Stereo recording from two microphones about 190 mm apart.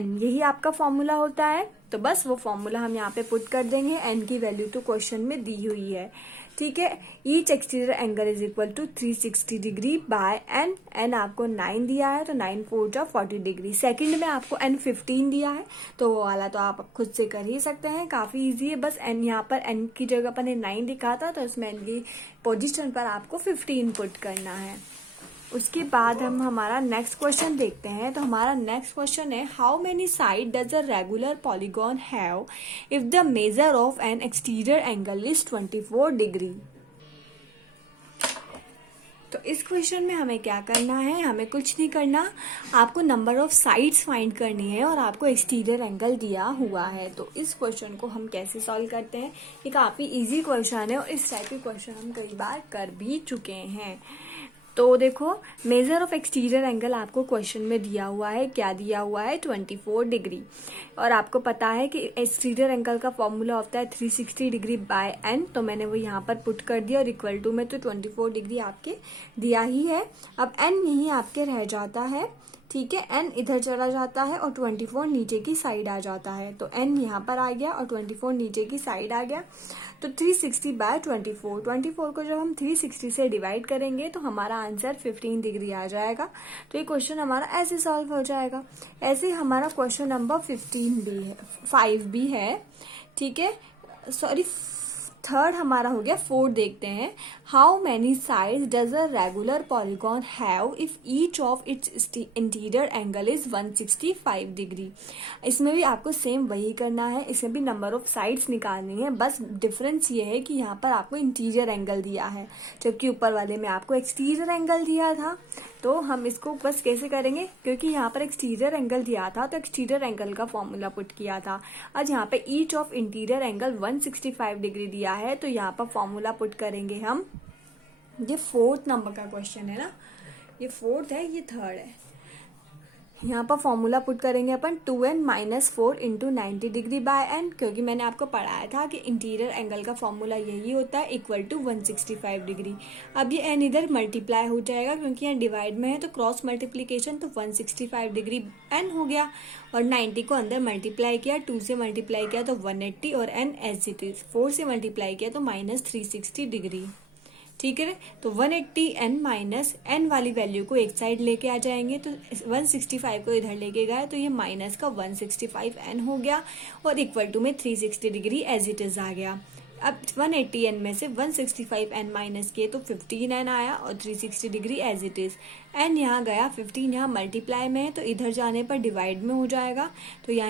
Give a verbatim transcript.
यही आपका फॉर्मूला होता है। तो बस वो फॉर्मूला हम यहाँ पे पुट कर देंगे। एन की वैल्यू तो क्वेश्चन में दी हुई है, ठीक है। Each exterior angle is equal to three sixty degree by N. N आपको नाइन दिया है तो नाइन फोर जा फोर्टी डिग्री। सेकंड में आपको एन फिफ्टीन दिया है तो वो वाला तो आप खुद से कर ही सकते हैं, काफी इजी है। बस एन यहाँ पर एन की जगह पर नाइन लिखा था तो इसमें एन की पोजिशन पर आपको फिफ्टीन पुट करना है। उसके बाद हम हमारा नेक्स्ट क्वेश्चन देखते हैं। तो हमारा नेक्स्ट क्वेश्चन है, how many side does a regular polygon have if the measure of N exterior angle is twenty four degree. तो इस क्वेश्चन में हमें क्या करना है, हमें कुछ नहीं करना, आपको नंबर ऑफ साइड्स फाइंड करनी है और आपको एक्सटीरियर एंगल दिया हुआ है। तो इस क्वेश्चन को हम कैसे सॉल्व करते हैं, ये काफी इजी क्वेश्चन है और इस टाइप के क्वेश्चन हम कई बार कर भी चुके हैं। तो देखो, मेजर ऑफ एक्सटीरियर एंगल आपको क्वेश्चन में दिया हुआ है, क्या दिया हुआ है, ट्वेंटी फोर डिग्री। और आपको पता है कि एक्सटीरियर एंगल का फॉर्मूला होता है three sixty degree by N. तो मैंने वो यहाँ पर पुट कर दिया और इक्वल टू में तो ट्वेंटी फोर डिग्री आपके दिया ही है। अब एन यही आपके रह जाता है, ठीक है। एन इधर चला जाता है और ट्वेंटी फोर नीचे की साइड आ जाता है। तो एन यहाँ पर आ गया और ट्वेंटी फोर नीचे की साइड आ गया। तो three sixty by twenty four, twenty four को जब हम थ्री सिक्सटी से डिवाइड करेंगे तो हमारा आंसर फिफ्टीन डिग्री आ जाएगा। तो ये क्वेश्चन हमारा ऐसे सॉल्व हो जाएगा। ऐसे हमारा क्वेश्चन नंबर फिफ्टीन भी है, फाइव भी है, ठीक है। सॉरी, थर्ड हमारा हो गया। फोर्थ देखते हैं, how many sides does a regular polygon have if each of its interior angle is one sixty five degree. इसमें भी आपको सेम वही करना है, इसमें भी नंबर ऑफ साइड्स निकालनी है। बस डिफरेंस ये है कि यहाँ पर आपको इंटीरियर एंगल दिया है जबकि ऊपर वाले में आपको एक्सटीरियर एंगल दिया था। तो हम इसको बस कैसे करेंगे, क्योंकि यहाँ पर एक्सटीरियर एंगल दिया था तो एक्सटीरियर एंगल का फॉर्मूला पुट किया था। आज यहाँ पे each of interior angle one sixty five degree दिया है तो यहाँ पर फॉर्मूला पुट करेंगे हम। ये फोर्थ नंबर का क्वेश्चन है ना, ये फोर्थ है, ये थर्ड है। यहाँ पर फॉर्मूला पुट करेंगे अपन to N minus four into ninety degree by N, क्योंकि मैंने आपको पढ़ाया था कि इंटीरियर एंगल का फॉर्मूला यही होता है, equal to one sixty five degree. अब ये एन इधर मल्टीप्लाई हो जाएगा क्योंकि यहाँ डिवाइड में है तो क्रॉस मल्टीप्लीकेशन, तो one sixty five degree N हो गया और नाइन्टी को अंदर मल्टीप्लाई किया, टू से मल्टीप्लाई किया तो वन एट्टी और N as it is, four से मल्टीप्लाई किया तो माइनस थ्री सिक्सटी डिग्री, ठीक है। तो one eighty N minus N वाली वैल्यू को एक साइड लेके आ जाएंगे तो वन सिक्सटी फाइव को इधर लेके गए तो ये माइनस का वन सिक्सटी फाइव एन हो गया और इक्वल टू में three sixty degree as it is आ गया। अब वन एट्टी एन में से one sixty five N minus किए तो फिफ्टीन एन आया और three sixty degree as it is. N यहाँ गया, फिफ्टीन यहाँ मल्टीप्लाई में है तो इधर जाने पर डिवाइड में हो जाएगा तो यहाँ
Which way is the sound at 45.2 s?
30° right (ahead or behind).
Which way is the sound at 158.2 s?
35° right (ahead or behind).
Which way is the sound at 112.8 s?
15° right (ahead or behind).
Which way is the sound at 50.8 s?
5° right (ahead or behind).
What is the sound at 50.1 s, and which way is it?
A woman's voice, 10° left (ahead or behind).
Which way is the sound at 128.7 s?
40° right (ahead or behind).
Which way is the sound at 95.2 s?
15° right (ahead or behind).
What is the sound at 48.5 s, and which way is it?
Speech, 25° left (ahead or behind).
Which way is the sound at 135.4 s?
15° right (ahead or behind).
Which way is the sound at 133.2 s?
15° right (ahead or behind).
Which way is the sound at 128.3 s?
20° right (ahead or behind).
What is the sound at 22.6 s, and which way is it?
Speech, 15° right (ahead or behind).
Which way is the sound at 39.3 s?
50° right (ahead or behind).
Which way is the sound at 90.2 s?
15° right (ahead or behind).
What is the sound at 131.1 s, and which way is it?
A woman's voice, 45° right (ahead or behind).